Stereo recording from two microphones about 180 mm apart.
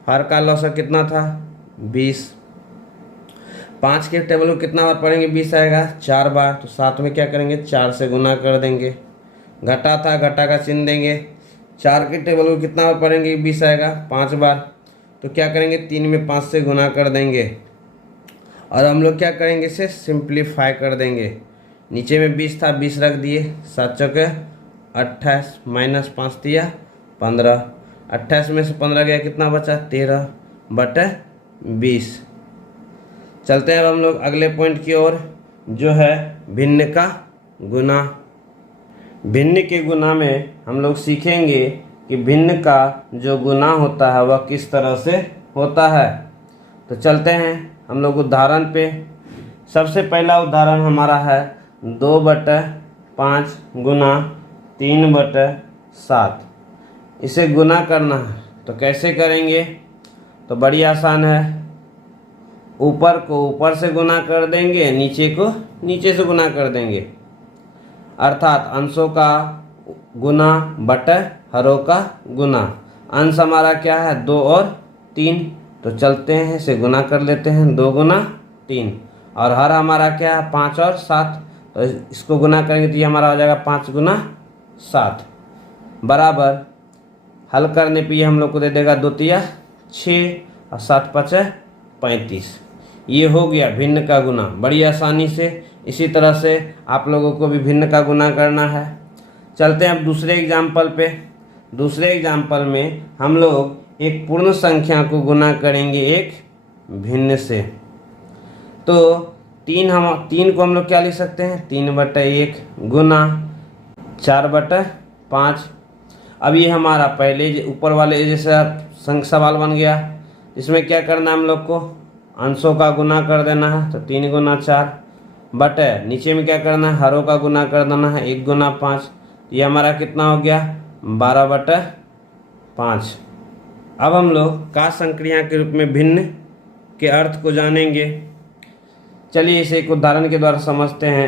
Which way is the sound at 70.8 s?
25° left (ahead or behind).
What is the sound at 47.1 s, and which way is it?
A man's voice, 20° left (ahead or behind).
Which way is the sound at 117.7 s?
20° left (ahead or behind).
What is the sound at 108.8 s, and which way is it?
Speech, 25° left (ahead or behind).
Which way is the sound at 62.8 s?
20° left (ahead or behind).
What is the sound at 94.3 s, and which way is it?
A man's voice, 30° left (ahead or behind).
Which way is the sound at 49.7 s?
5° left (ahead or behind).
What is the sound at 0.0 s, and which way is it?
Speech, 50° left (ahead or behind).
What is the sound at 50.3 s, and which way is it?
A man's voice, 20° left (ahead or behind).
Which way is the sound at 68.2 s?
25° left (ahead or behind).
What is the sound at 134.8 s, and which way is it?
Speech, 50° left (ahead or behind).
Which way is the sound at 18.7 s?
45° left (ahead or behind).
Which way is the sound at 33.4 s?
45° left (ahead or behind).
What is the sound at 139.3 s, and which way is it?
A man's voice, 20° left (ahead or behind).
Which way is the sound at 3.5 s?
50° left (ahead or behind).